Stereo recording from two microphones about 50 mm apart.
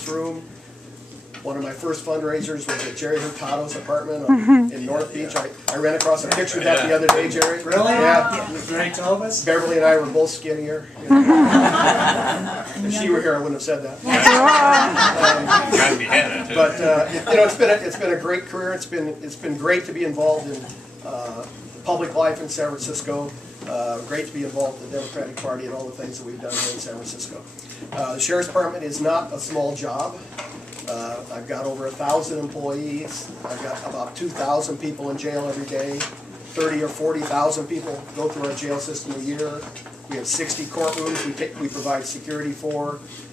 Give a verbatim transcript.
room. One of my first fundraisers was at Jerry Hurtado's apartment on, in North Beach. I, I ran across a picture of that the other day, Jerry. Really? Yeah. With Ray Thomas? Beverly and I were both skinnier. You know. If she were here, I wouldn't have said that. um, but uh, you know, it's been a, it's been a great career. It's been it's been great to be involved in uh, public life in San Francisco. Uh, great to be involved in the Democratic Party and all the things that we've done here in San Francisco. Uh, the Sheriff's Department is not a small job. Uh, I've got over a thousand employees. I've got about two thousand people in jail every day. thirty or forty thousand people go through our jail system a year. We have sixty courtrooms we, take, we provide security for.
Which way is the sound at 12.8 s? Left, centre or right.
Centre.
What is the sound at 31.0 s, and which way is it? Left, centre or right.
Speech, centre.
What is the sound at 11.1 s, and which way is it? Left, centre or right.
Speech, centre.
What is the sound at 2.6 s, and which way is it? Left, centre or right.
Speech, centre.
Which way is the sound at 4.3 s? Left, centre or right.
Right.